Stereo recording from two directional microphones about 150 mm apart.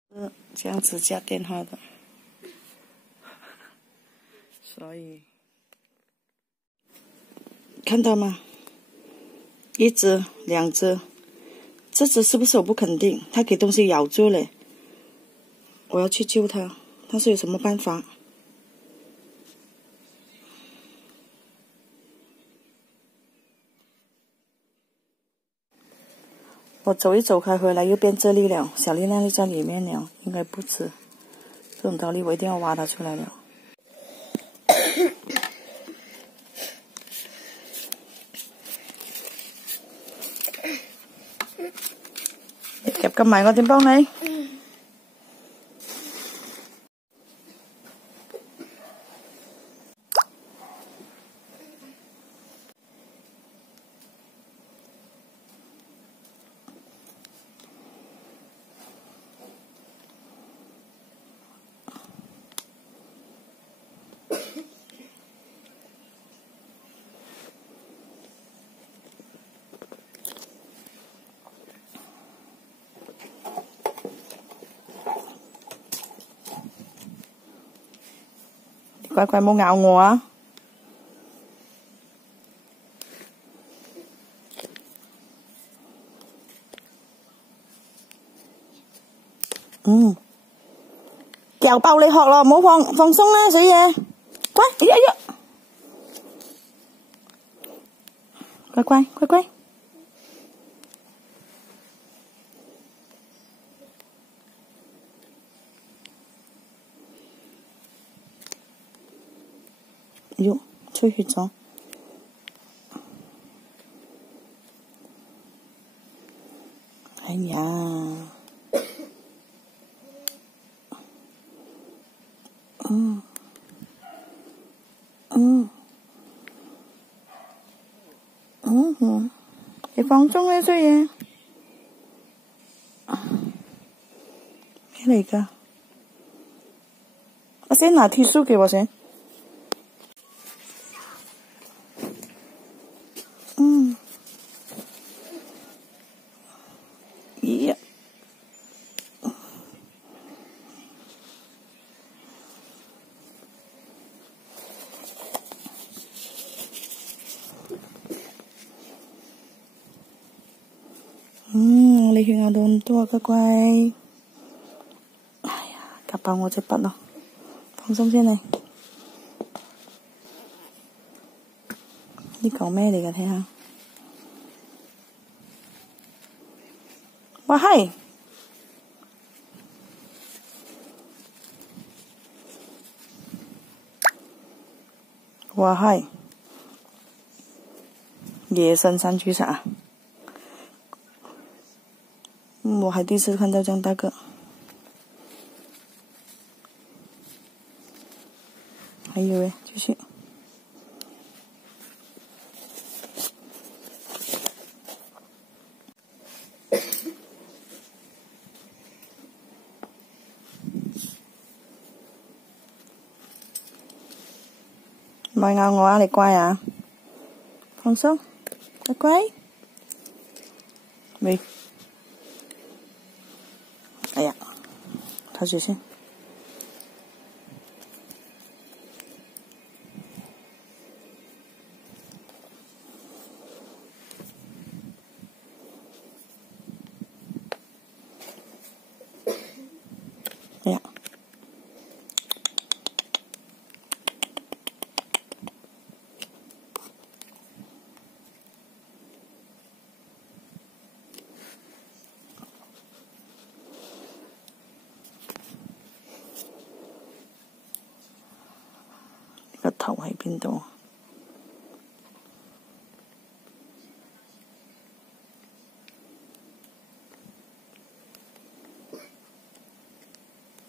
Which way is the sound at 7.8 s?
5° left (ahead or behind).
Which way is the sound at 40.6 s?
80° left.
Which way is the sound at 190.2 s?
Centre (ahead or behind).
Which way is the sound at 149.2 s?
Centre (ahead or behind).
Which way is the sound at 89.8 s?
15° right (ahead or behind).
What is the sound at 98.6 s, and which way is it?
Speech, 10° right (ahead or behind).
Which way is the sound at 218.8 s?
25° right (ahead or behind).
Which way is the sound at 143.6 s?
5° left (ahead or behind).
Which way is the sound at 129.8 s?
10° right (ahead or behind).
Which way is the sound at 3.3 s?
10° left (ahead or behind).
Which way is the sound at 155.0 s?
35° right (ahead or behind).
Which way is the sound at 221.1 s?
10° right (ahead or behind).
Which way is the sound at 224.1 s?
20° right (ahead or behind).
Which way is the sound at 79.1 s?
15° right (ahead or behind).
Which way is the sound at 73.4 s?
60° right (ahead or behind).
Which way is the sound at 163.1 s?
20° right (ahead or behind).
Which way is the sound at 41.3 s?
55° left (ahead or behind).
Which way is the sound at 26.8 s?
15° left (ahead or behind).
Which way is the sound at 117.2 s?
20° right (ahead or behind).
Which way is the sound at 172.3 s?
15° right (ahead or behind).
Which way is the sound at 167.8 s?
5° right (ahead or behind).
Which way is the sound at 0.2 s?
5° left (ahead or behind).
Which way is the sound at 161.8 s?
45° right (ahead or behind).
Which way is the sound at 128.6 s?
10° right (ahead or behind).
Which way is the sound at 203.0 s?
35° right (ahead or behind).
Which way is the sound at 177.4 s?
10° right (ahead or behind).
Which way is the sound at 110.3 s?
25° right (ahead or behind).